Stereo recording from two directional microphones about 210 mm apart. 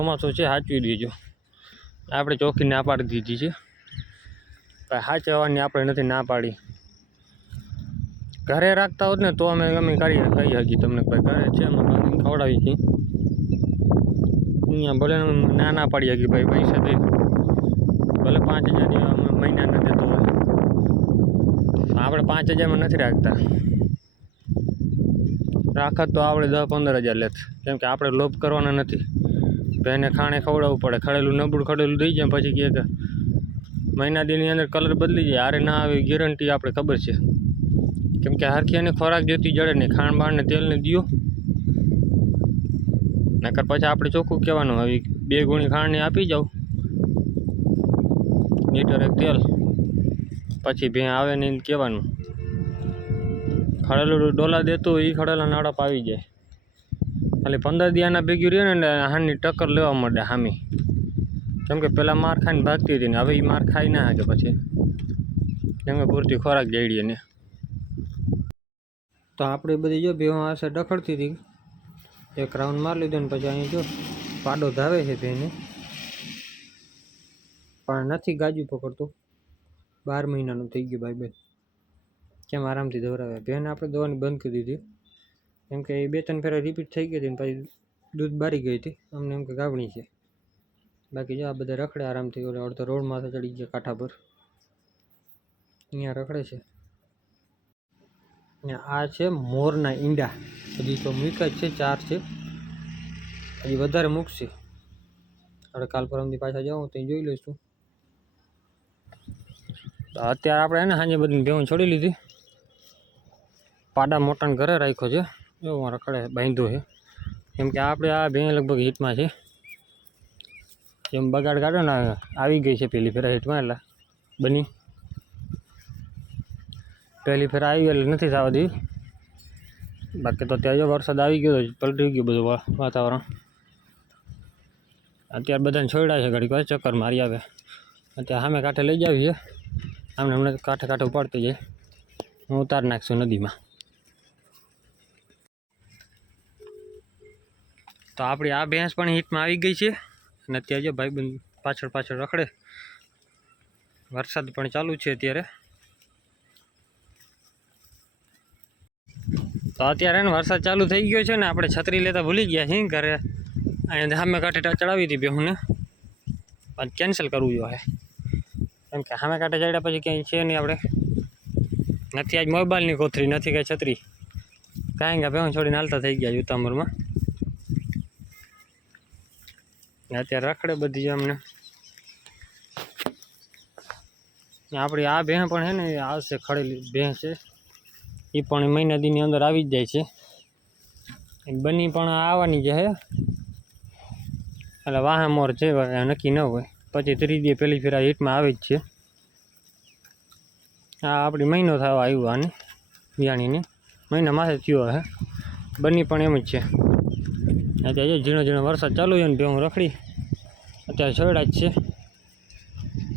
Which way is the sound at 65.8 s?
10° right (ahead or behind).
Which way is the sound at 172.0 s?
Centre (ahead or behind).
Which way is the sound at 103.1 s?
40° left (ahead or behind).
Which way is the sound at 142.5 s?
15° right (ahead or behind).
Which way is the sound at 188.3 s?
5° left (ahead or behind).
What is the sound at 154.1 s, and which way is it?
Speech, 5° left (ahead or behind).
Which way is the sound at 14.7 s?
25° right (ahead or behind).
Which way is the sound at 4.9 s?
15° right (ahead or behind).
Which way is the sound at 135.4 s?
30° right (ahead or behind).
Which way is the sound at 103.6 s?
5° right (ahead or behind).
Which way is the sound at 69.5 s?
Centre (ahead or behind).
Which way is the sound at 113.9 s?
10° right (ahead or behind).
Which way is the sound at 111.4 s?
40° right (ahead or behind).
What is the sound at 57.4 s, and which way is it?
Speech, 15° right (ahead or behind).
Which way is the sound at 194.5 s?
5° right (ahead or behind).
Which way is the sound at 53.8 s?
5° left (ahead or behind).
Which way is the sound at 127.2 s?
15° right (ahead or behind).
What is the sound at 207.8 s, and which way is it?
Speech, 25° right (ahead or behind).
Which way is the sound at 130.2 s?
15° right (ahead or behind).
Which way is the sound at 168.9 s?
10° left (ahead or behind).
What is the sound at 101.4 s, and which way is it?
Speech, 5° right (ahead or behind).